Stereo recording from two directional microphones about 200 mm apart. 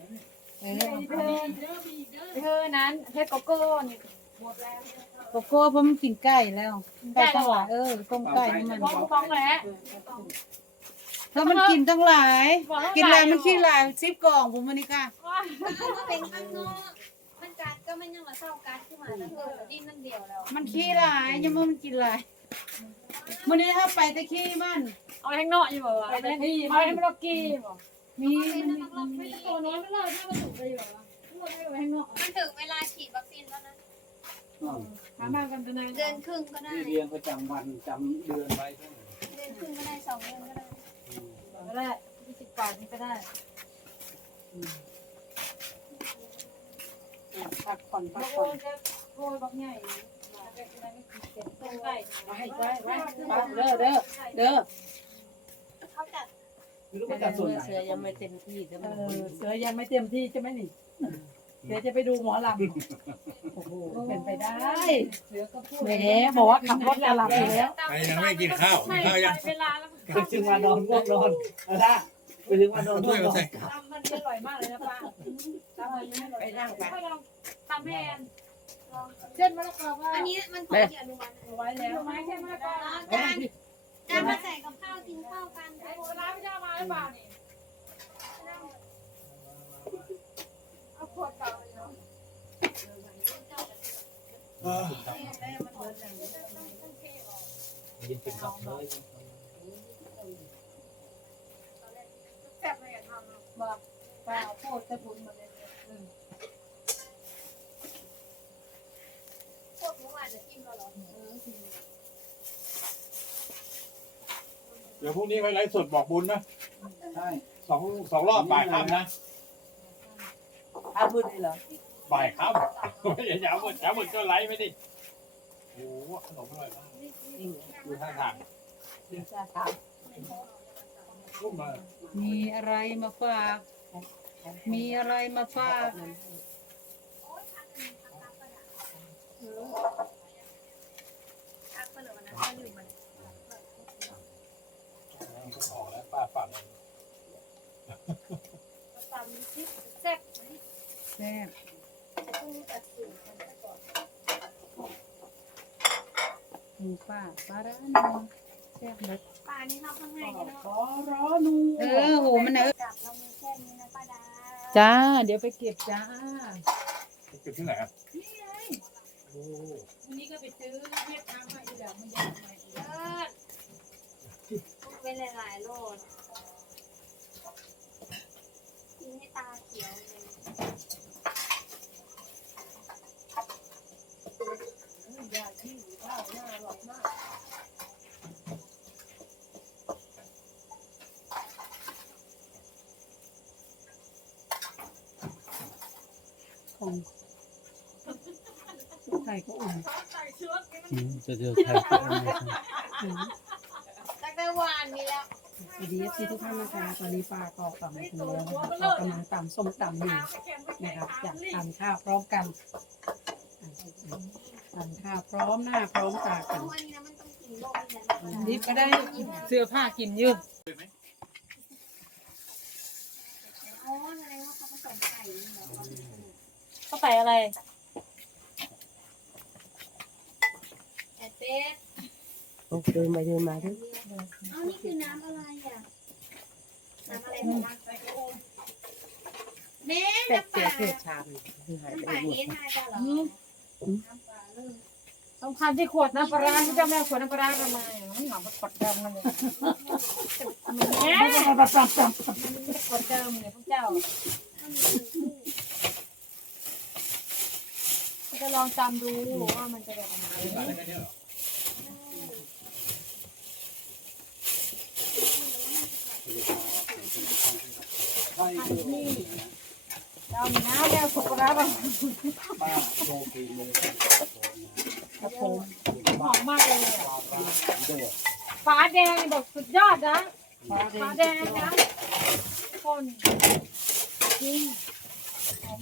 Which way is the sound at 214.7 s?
30° left (ahead or behind).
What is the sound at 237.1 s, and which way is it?
Speech, 40° right (ahead or behind).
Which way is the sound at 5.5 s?
20° left (ahead or behind).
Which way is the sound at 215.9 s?
Centre (ahead or behind).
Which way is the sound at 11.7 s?
25° left (ahead or behind).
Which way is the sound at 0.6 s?
25° left (ahead or behind).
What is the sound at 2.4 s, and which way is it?
Speech, 10° left (ahead or behind).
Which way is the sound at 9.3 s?
10° left (ahead or behind).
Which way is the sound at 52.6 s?
35° right (ahead or behind).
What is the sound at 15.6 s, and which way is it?
A woman's voice, centre (ahead or behind).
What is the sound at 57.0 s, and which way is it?
Speech, 60° left (ahead or behind).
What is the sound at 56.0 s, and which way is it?
Speech, 10° right (ahead or behind).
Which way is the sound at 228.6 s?
30° left (ahead or behind).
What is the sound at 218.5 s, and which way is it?
Speech, 45° right (ahead or behind).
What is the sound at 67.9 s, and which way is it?
Speech, 55° right (ahead or behind).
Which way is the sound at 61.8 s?
35° left (ahead or behind).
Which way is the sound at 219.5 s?
60° right (ahead or behind).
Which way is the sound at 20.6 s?
55° left (ahead or behind).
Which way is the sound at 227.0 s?
Centre (ahead or behind).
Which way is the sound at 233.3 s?
10° right (ahead or behind).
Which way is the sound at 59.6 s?
30° left (ahead or behind).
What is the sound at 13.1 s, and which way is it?
Speech, 45° left (ahead or behind).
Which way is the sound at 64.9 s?
35° left (ahead or behind).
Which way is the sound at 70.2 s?
40° right (ahead or behind).